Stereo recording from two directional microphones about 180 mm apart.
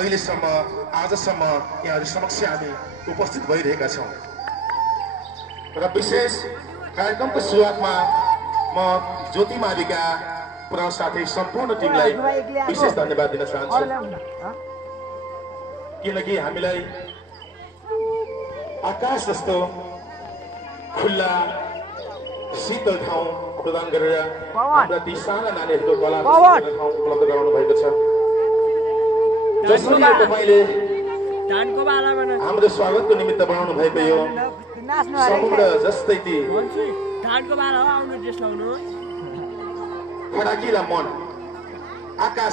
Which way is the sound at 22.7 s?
20° left (ahead or behind).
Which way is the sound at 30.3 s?
30° left (ahead or behind).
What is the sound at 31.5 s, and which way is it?
A man's voice, 90° right.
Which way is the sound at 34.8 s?
25° right (ahead or behind).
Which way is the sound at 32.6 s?
25° left (ahead or behind).